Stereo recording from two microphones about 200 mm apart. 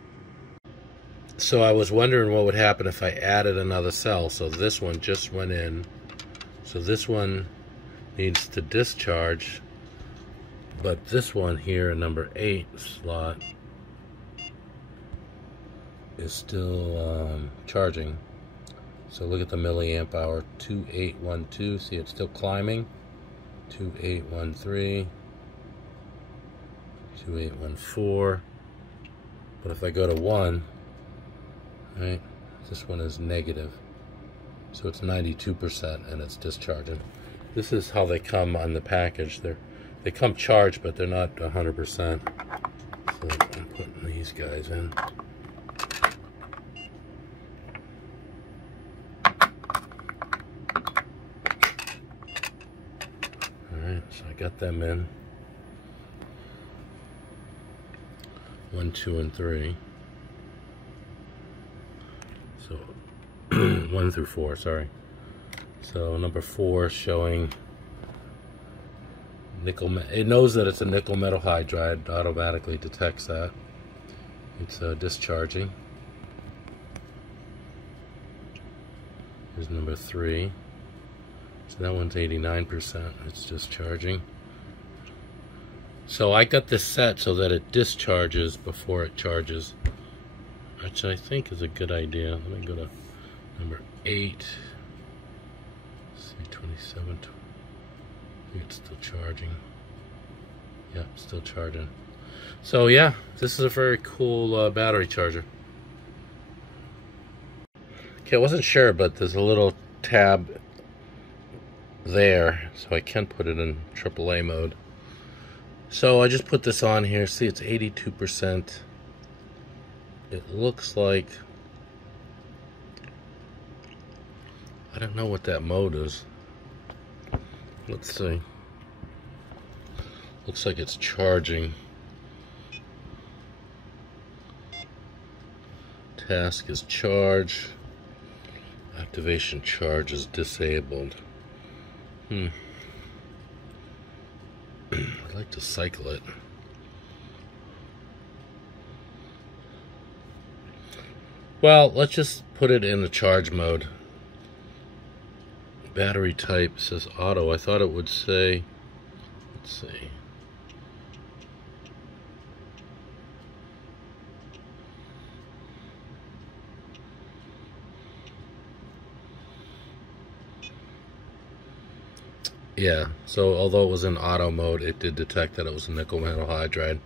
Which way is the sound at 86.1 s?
20° left (ahead or behind).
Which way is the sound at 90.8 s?
30° left (ahead or behind).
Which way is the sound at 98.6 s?
20° left (ahead or behind).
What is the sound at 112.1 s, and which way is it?
Speech, 5° left (ahead or behind).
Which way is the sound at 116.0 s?
10° left (ahead or behind).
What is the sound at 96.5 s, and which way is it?
Speech, 20° left (ahead or behind).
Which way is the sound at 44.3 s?
15° left (ahead or behind).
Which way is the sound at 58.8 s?
25° left (ahead or behind).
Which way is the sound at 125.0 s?
15° left (ahead or behind).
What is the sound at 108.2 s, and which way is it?
Speech, 10° left (ahead or behind).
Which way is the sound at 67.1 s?
10° left (ahead or behind).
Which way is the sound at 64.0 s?
10° left (ahead or behind).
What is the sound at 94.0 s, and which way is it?
Speech, 15° left (ahead or behind).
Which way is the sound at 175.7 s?
10° left (ahead or behind).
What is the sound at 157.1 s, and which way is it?
Speech, 30° left (ahead or behind).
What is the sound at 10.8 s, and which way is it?
Speech, 10° left (ahead or behind).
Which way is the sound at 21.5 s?
60° right (ahead or behind).